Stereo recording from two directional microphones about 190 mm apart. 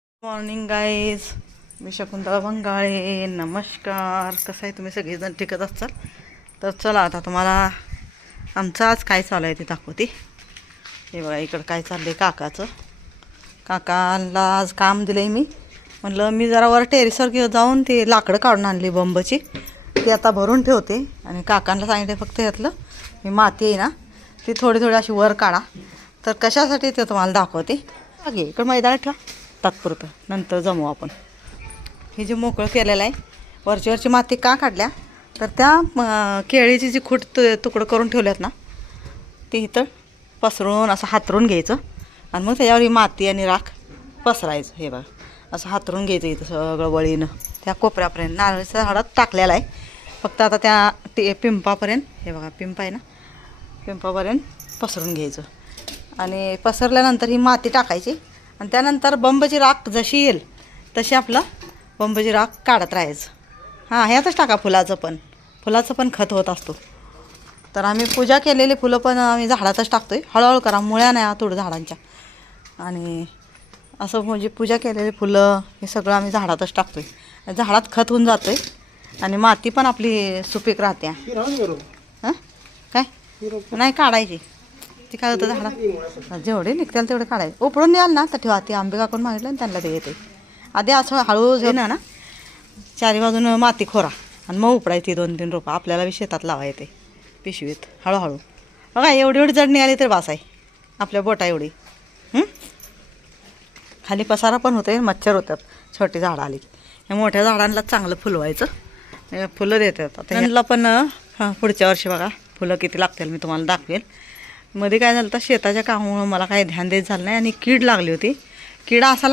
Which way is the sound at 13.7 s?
5° right (ahead or behind).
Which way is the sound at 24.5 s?
Centre (ahead or behind).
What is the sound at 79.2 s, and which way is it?
A woman's voice, 5° right (ahead or behind).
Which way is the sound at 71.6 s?
5° left (ahead or behind).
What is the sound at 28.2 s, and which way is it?
A woman's voice, 15° right (ahead or behind).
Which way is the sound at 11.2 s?
Centre (ahead or behind).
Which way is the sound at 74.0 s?
10° left (ahead or behind).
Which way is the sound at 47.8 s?
10° left (ahead or behind).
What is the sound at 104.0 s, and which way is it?
Speech, centre (ahead or behind).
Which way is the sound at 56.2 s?
10° left (ahead or behind).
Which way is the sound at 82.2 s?
20° right (ahead or behind).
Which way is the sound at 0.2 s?
10° right (ahead or behind).